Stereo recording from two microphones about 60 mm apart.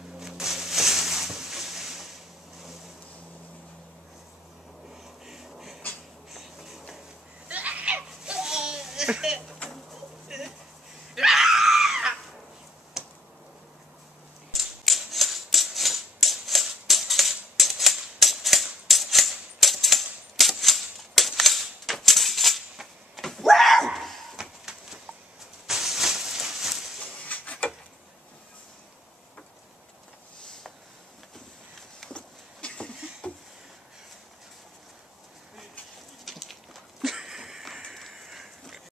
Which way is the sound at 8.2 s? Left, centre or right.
Centre.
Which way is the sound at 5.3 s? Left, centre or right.
Centre.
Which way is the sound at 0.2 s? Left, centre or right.
Centre.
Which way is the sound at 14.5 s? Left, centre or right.
Centre.